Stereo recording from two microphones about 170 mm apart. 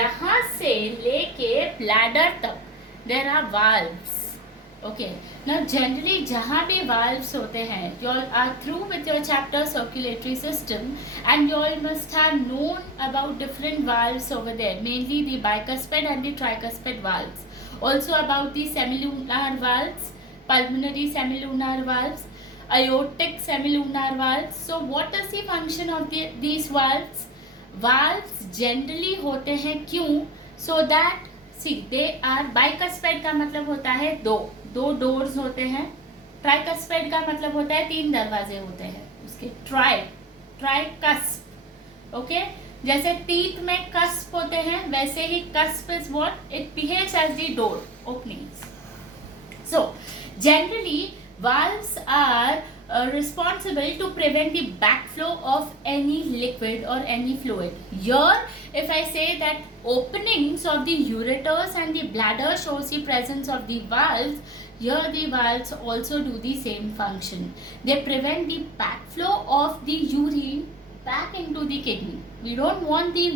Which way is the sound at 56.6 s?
25° left (ahead or behind).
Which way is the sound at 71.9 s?
25° left (ahead or behind).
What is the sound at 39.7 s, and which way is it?
A woman's voice, 25° left (ahead or behind).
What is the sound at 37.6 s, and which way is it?
A woman's voice, 25° left (ahead or behind).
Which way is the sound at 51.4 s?
25° left (ahead or behind).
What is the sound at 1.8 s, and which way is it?
A woman's voice, 30° left (ahead or behind).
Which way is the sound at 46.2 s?
25° left (ahead or behind).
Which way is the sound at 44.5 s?
25° left (ahead or behind).